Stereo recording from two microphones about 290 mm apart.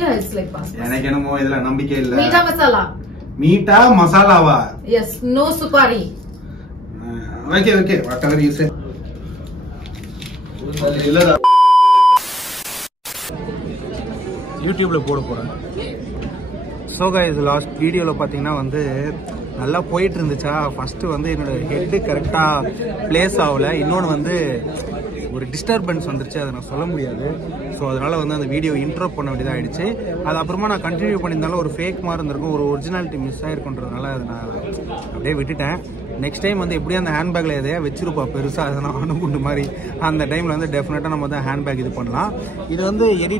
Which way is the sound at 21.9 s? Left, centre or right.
Centre.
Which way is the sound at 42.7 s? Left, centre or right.
Centre.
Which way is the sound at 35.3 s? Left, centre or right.
Centre.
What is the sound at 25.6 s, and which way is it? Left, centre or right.
Speech, centre.